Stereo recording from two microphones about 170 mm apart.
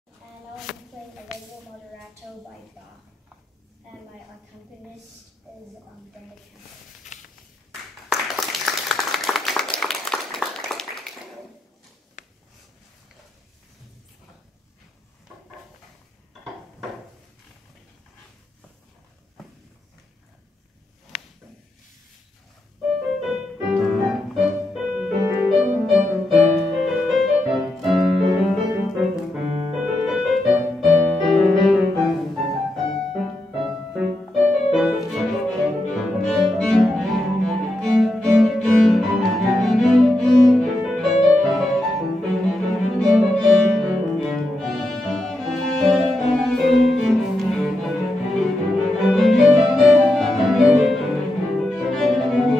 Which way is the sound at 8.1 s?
Centre (ahead or behind).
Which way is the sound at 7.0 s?
45° left (ahead or behind).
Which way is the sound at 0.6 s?
Centre (ahead or behind).